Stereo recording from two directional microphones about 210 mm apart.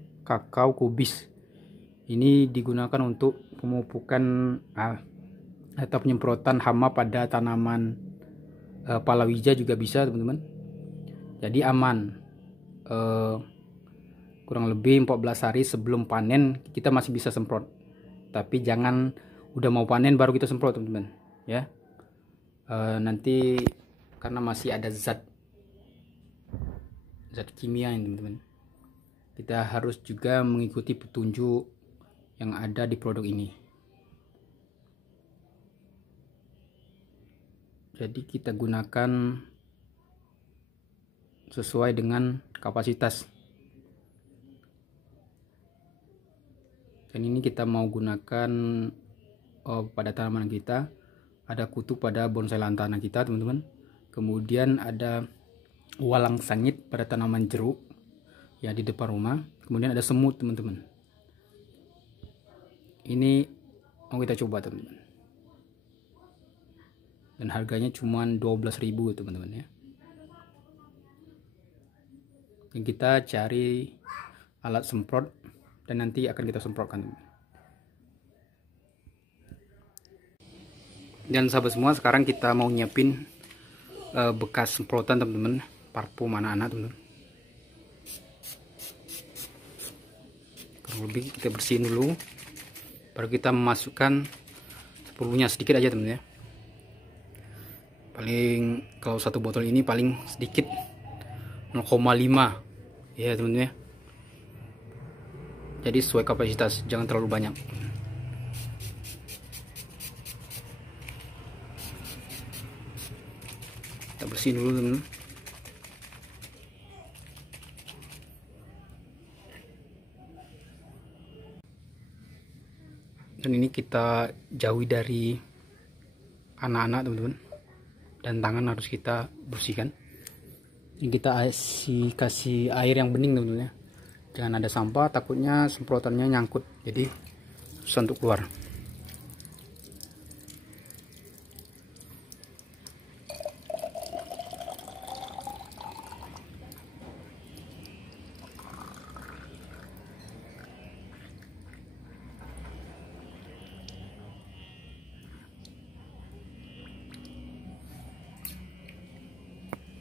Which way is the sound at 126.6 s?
5° left (ahead or behind).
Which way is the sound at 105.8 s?
5° left (ahead or behind).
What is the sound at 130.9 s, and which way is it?
Speech, 25° left (ahead or behind).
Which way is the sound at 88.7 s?
15° left (ahead or behind).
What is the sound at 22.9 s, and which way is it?
Speech, 5° left (ahead or behind).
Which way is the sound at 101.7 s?
Centre (ahead or behind).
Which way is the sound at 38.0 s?
15° left (ahead or behind).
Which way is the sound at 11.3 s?
10° left (ahead or behind).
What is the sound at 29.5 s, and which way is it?
Speech, 15° left (ahead or behind).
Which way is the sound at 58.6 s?
15° left (ahead or behind).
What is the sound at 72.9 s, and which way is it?
Speech, 25° left (ahead or behind).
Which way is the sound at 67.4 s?
20° left (ahead or behind).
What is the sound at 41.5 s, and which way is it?
Speech, 15° left (ahead or behind).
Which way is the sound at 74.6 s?
30° left (ahead or behind).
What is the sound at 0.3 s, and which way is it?
Speech, 5° left (ahead or behind).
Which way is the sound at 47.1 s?
15° left (ahead or behind).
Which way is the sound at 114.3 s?
5° left (ahead or behind).